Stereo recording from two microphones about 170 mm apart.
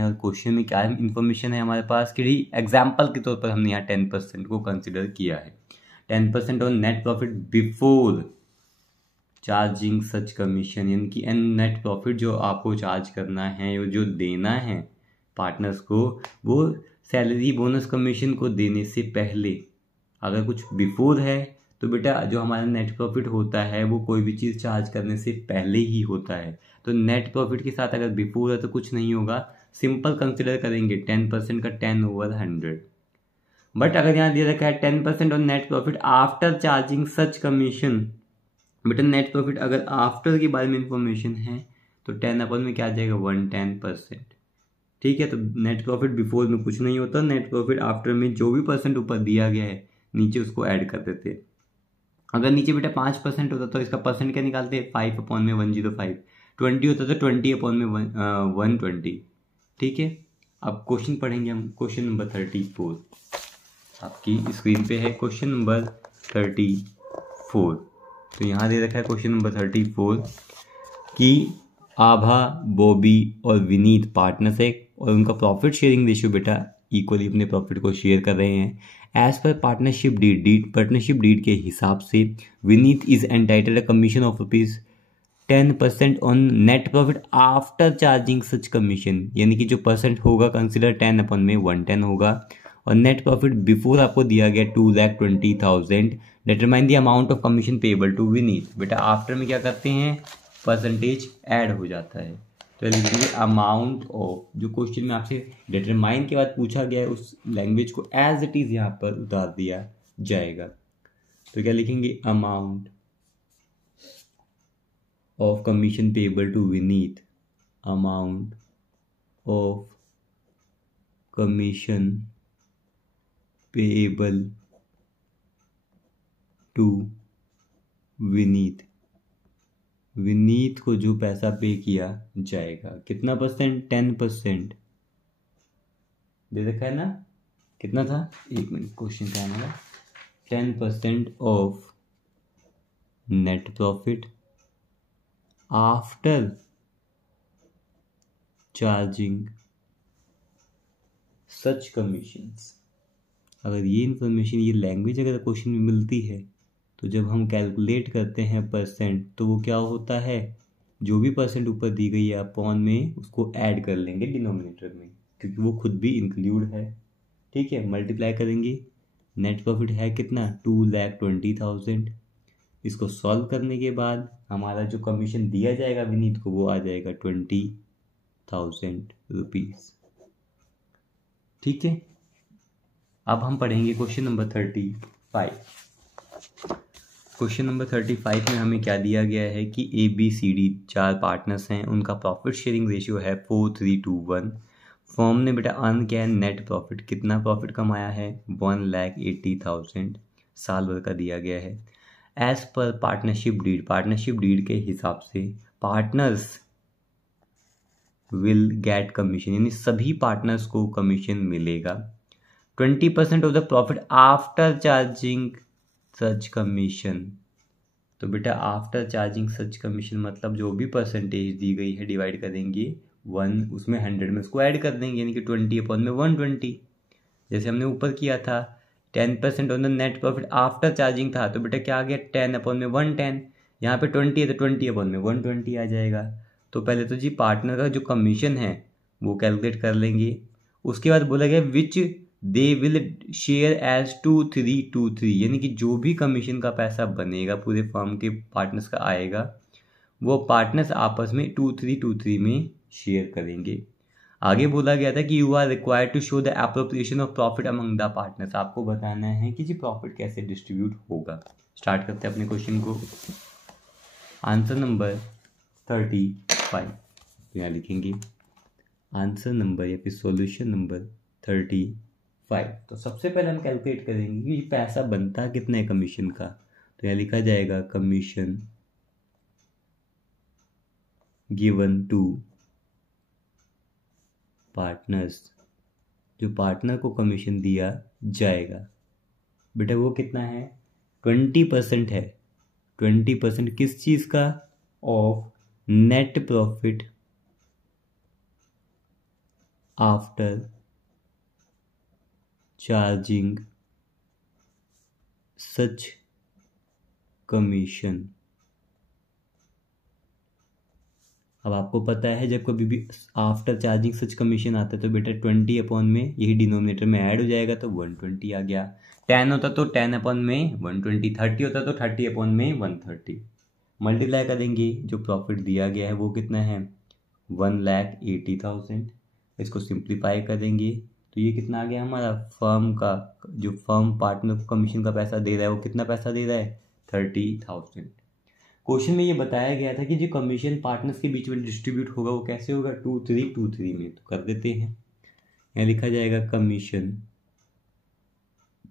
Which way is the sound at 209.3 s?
5° left (ahead or behind).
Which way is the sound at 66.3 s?
5° left (ahead or behind).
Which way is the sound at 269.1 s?
50° left (ahead or behind).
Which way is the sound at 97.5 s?
10° left (ahead or behind).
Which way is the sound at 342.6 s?
30° left (ahead or behind).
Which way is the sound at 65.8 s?
5° right (ahead or behind).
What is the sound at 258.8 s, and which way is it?
Speech, 20° left (ahead or behind).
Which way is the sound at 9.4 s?
10° left (ahead or behind).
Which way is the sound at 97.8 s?
Centre (ahead or behind).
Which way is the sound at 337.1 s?
10° left (ahead or behind).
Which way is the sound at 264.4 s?
10° left (ahead or behind).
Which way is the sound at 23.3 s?
10° left (ahead or behind).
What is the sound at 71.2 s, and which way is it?
Speech, 15° left (ahead or behind).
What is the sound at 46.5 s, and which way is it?
Speech, 15° left (ahead or behind).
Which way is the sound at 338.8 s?
20° left (ahead or behind).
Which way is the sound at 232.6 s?
5° left (ahead or behind).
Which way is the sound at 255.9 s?
5° left (ahead or behind).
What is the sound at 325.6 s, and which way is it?
Speech, 25° left (ahead or behind).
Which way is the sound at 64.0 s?
5° left (ahead or behind).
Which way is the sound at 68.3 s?
15° left (ahead or behind).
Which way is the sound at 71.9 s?
40° left (ahead or behind).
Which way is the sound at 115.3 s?
60° left (ahead or behind).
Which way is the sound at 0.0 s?
20° left (ahead or behind).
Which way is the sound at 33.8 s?
10° left (ahead or behind).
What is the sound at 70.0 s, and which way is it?
Speech, 10° left (ahead or behind).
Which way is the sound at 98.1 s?
10° right (ahead or behind).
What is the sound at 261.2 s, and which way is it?
Speech, 5° left (ahead or behind).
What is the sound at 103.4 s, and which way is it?
Speech, 10° left (ahead or behind).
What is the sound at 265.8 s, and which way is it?
Speech, 30° left (ahead or behind).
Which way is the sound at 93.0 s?
55° left (ahead or behind).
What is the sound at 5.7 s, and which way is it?
Speech, 15° left (ahead or behind).